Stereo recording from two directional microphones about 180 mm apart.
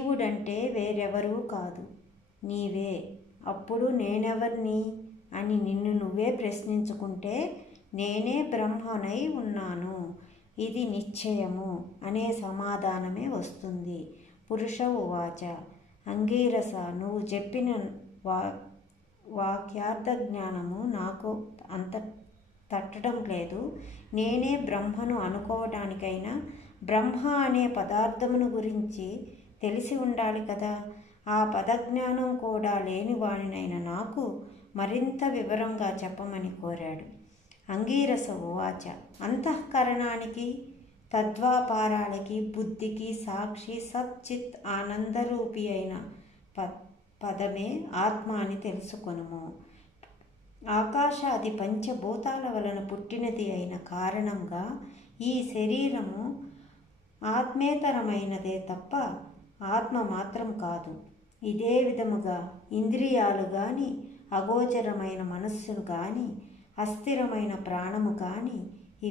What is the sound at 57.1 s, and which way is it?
A woman's voice, 40° left (ahead or behind).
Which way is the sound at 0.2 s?
40° left (ahead or behind).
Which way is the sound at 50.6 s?
40° left (ahead or behind).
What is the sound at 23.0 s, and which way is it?
A woman's voice, 40° left (ahead or behind).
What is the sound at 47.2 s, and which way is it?
A woman's voice, 40° left (ahead or behind).